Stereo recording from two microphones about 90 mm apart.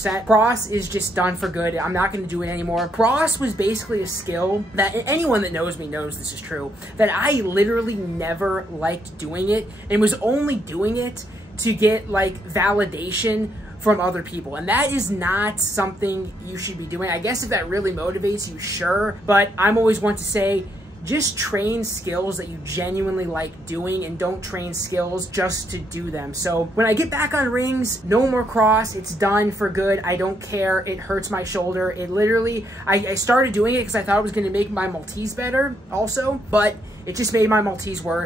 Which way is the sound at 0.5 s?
35° right (ahead or behind).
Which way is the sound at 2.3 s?
15° right (ahead or behind).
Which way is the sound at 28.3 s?
20° right (ahead or behind).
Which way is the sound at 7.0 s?
20° right (ahead or behind).